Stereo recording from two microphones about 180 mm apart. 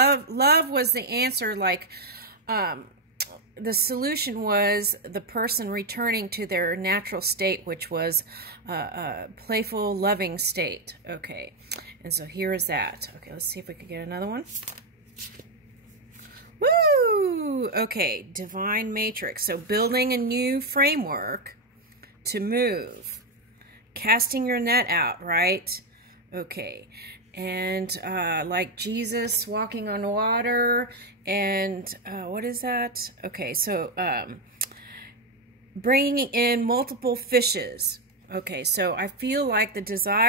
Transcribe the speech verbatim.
Love, love was the answer. Like, um, the solution was the person returning to their natural state, which was uh, a playful, loving state. Okay, and so here is that. Okay, let's see if we can get another one. Woo! Okay, Divine Matrix. So building a new framework to move. Casting your net out, right? Okay. And uh, like Jesus walking on water. And uh, what is that? Okay, so um, bringing in multiple fishes. Okay, so I feel like the desire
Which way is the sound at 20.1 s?
60° right (ahead or behind).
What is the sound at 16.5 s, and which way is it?
A woman's voice, 60° right (ahead or behind).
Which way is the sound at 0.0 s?
65° right (ahead or behind).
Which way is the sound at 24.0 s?
55° right (ahead or behind).